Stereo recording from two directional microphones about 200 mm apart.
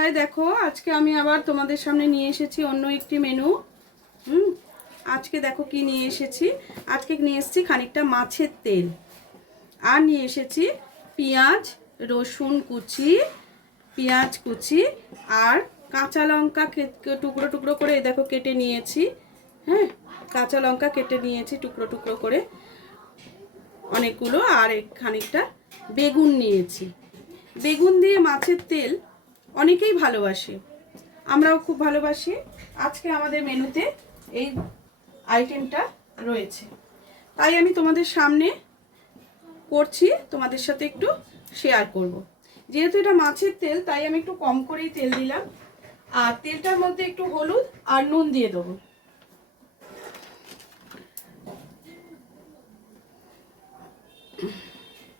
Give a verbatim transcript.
দেখো আজকে আমি আবার তোমাদের সামনে নিয়ে এসেছি অন্য একটি মেনু। হুম আজকে দেখো কি নিয়ে এসেছি। আজকে নিয়ে এসেছি খানিকটা মাছের তেল, আর নিয়ে এসেছি পেঁয়াজ রসুন কুচি, পেঁয়াজ কুচি আর কাঁচা লঙ্কা টুকরো টুকরো করে দেখো কেটে নিয়েছি। হ্যাঁ কাঁচা লঙ্কা কেটে নিয়েছি টুকরো টুকরো করে অনেকগুলো, আর খানিকটা বেগুন নিয়েছি। বেগুন দিয়ে মাছের তেল অনেকেই ভালোবাসে, আমরাও খুব ভালোবাসি। আজকে আমাদের মেনুতে এই আইটেমটা রয়েছে, তাই আমি তোমাদের সামনে করছি, তোমাদের সাথে একটু শেয়ার করব। যেহেতু এটা মাছের তেল তাই আমি একটু কম করেই তেল দিলাম, আর তেলটার মধ্যে একটু হলুদ আর নুন দিয়ে দেবো।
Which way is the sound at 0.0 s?
55° left (ahead or behind).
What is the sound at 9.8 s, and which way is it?
Speech, 55° left (ahead or behind).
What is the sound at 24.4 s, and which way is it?
Speech, 60° left (ahead or behind).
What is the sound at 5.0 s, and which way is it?
Speech, 60° left (ahead or behind).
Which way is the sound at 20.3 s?
55° left (ahead or behind).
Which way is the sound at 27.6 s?
60° left (ahead or behind).